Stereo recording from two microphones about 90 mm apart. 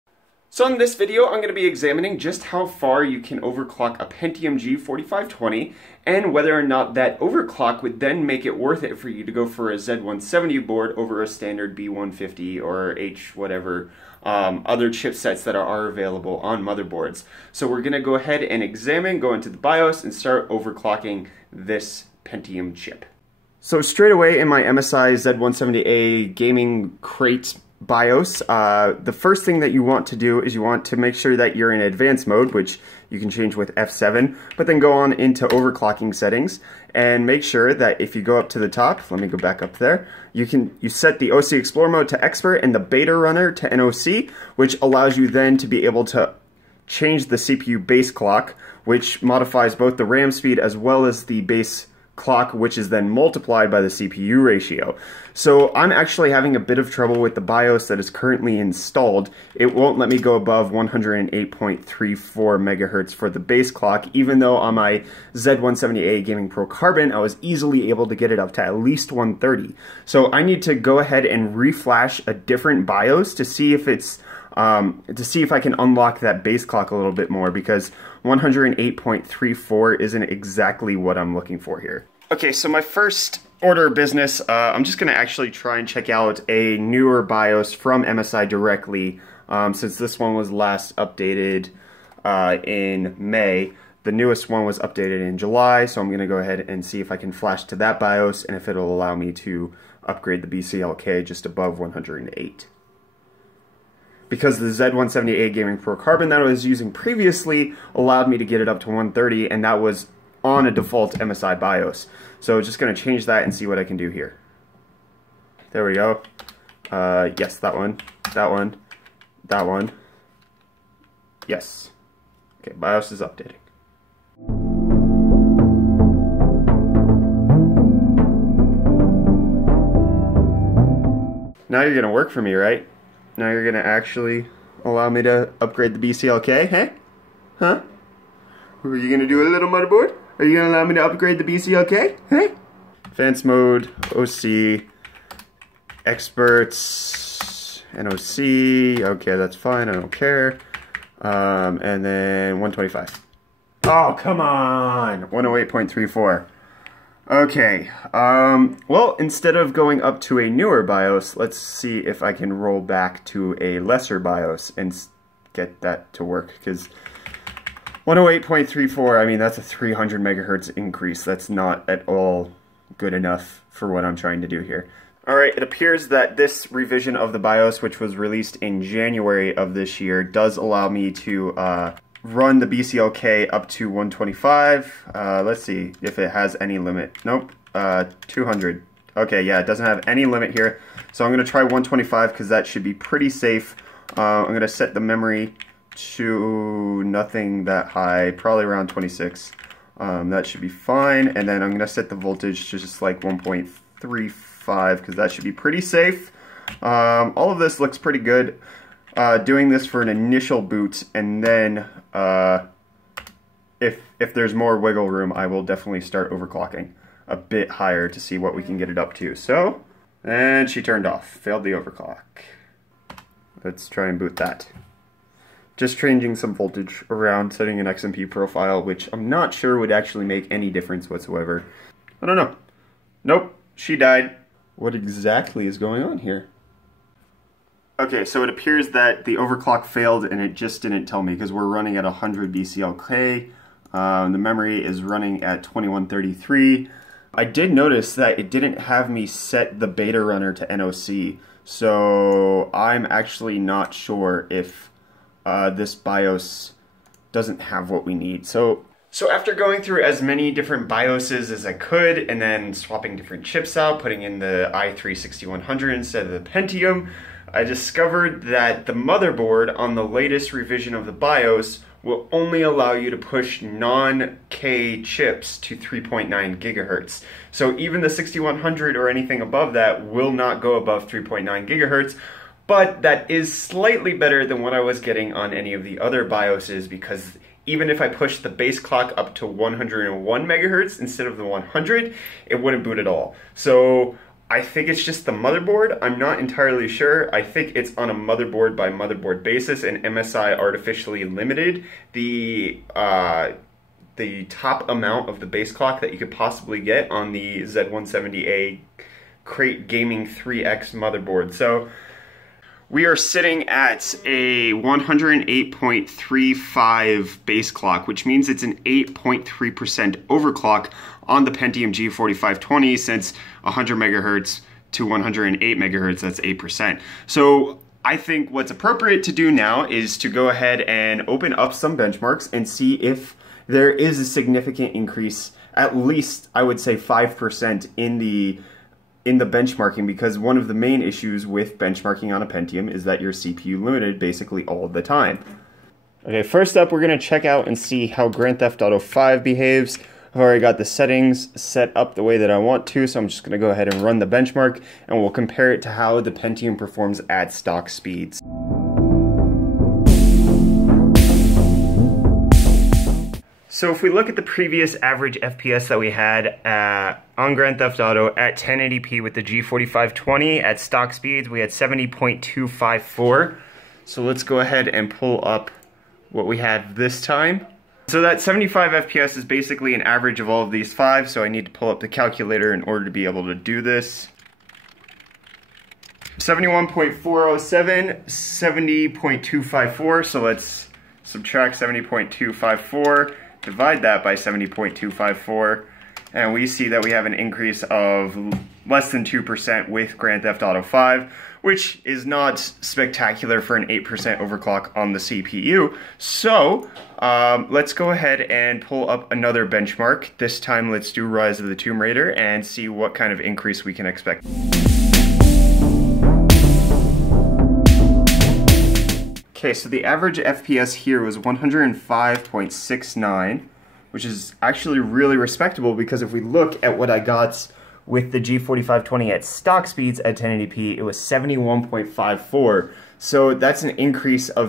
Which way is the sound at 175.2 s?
25° left (ahead or behind).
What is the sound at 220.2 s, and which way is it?
Speech, 10° right (ahead or behind).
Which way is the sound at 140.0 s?
25° left (ahead or behind).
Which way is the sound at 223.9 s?
20° left (ahead or behind).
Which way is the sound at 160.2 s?
35° left (ahead or behind).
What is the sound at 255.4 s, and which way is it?
Speech, 65° left (ahead or behind).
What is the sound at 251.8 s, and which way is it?
Speech, 65° left (ahead or behind).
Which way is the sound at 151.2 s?
45° left (ahead or behind).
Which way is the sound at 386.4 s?
20° left (ahead or behind).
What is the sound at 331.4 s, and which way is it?
Speech, 25° left (ahead or behind).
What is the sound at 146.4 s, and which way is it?
Mantra, 50° left (ahead or behind).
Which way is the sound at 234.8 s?
75° left (ahead or behind).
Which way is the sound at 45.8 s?
35° left (ahead or behind).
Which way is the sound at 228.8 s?
45° left (ahead or behind).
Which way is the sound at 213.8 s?
15° left (ahead or behind).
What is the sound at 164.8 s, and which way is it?
Speech, 45° left (ahead or behind).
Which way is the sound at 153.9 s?
40° left (ahead or behind).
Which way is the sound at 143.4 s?
50° left (ahead or behind).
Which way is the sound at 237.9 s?
25° left (ahead or behind).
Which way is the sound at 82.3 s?
45° right (ahead or behind).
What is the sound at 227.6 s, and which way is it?
Speech, 35° left (ahead or behind).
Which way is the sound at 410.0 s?
55° left (ahead or behind).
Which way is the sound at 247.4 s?
65° left (ahead or behind).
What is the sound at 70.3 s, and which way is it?
Speech, 45° left (ahead or behind).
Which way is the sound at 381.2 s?
45° left (ahead or behind).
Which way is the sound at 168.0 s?
40° left (ahead or behind).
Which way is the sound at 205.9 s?
15° left (ahead or behind).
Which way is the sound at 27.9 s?
35° left (ahead or behind).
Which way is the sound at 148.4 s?
45° left (ahead or behind).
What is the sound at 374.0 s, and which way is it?
Speech, 40° left (ahead or behind).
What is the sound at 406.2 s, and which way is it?
Speech, 60° left (ahead or behind).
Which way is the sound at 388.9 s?
15° left (ahead or behind).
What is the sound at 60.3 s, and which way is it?
Speech, 35° left (ahead or behind).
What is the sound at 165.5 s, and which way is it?
Speech, 30° left (ahead or behind).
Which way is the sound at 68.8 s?
25° left (ahead or behind).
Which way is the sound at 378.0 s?
15° left (ahead or behind).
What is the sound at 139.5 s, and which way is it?
Speech, 35° left (ahead or behind).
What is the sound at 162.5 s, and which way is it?
Speech, 25° left (ahead or behind).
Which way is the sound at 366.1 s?
20° left (ahead or behind).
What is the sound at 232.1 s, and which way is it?
Speech, 15° right (ahead or behind).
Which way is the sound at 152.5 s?
50° left (ahead or behind).